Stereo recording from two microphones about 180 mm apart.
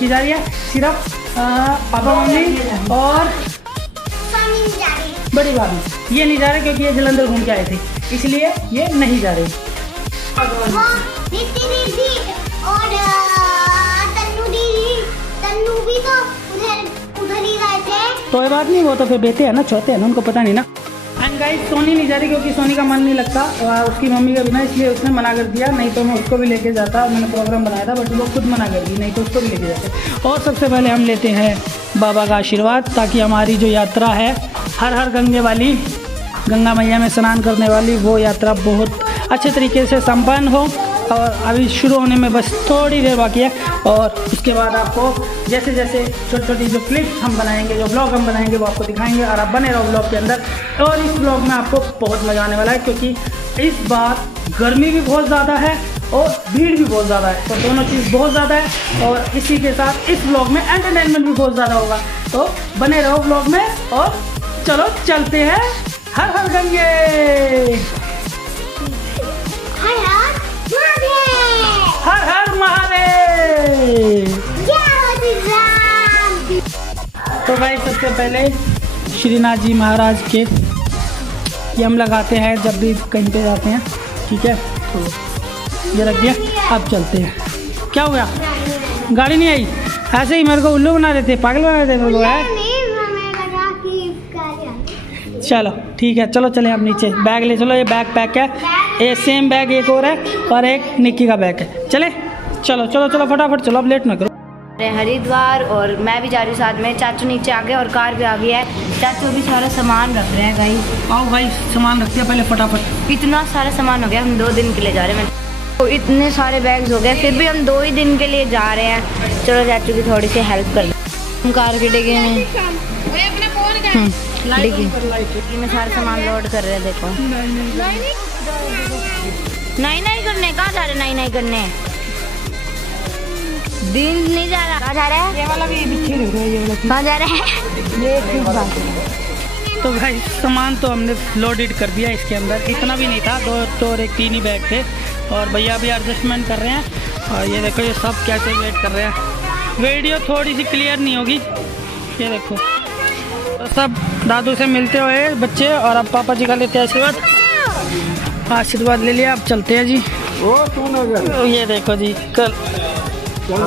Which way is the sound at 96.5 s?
10° left (ahead or behind).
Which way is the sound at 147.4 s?
Centre (ahead or behind).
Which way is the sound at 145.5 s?
5° left (ahead or behind).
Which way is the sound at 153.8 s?
5° left (ahead or behind).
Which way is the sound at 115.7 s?
5° left (ahead or behind).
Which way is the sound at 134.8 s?
15° left (ahead or behind).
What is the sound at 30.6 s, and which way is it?
Speech, 5° left (ahead or behind).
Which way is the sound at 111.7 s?
10° left (ahead or behind).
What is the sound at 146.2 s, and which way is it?
Speech, 30° left (ahead or behind).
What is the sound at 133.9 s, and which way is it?
Music, 10° right (ahead or behind).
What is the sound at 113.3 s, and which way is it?
A woman's voice, centre (ahead or behind).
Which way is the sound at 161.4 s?
10° left (ahead or behind).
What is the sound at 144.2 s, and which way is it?
Speech, 25° left (ahead or behind).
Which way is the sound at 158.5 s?
15° left (ahead or behind).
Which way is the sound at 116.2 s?
20° left (ahead or behind).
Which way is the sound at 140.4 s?
Centre (ahead or behind).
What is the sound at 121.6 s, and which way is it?
Speech, 40° left (ahead or behind).